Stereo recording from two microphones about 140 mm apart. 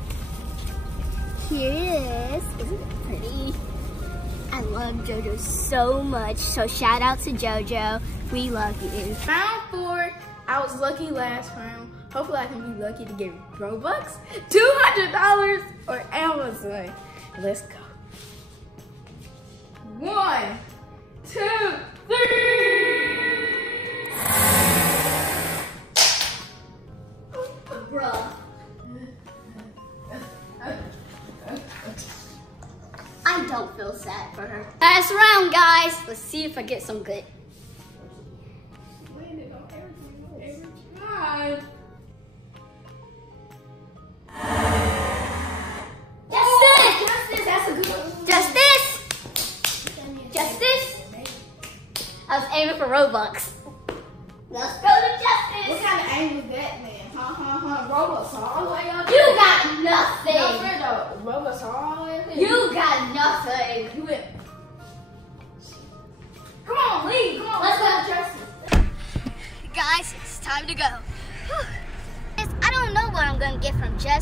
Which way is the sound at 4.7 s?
15° left (ahead or behind).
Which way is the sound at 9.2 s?
5° right (ahead or behind).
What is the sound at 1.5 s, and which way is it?
Music, 15° left (ahead or behind).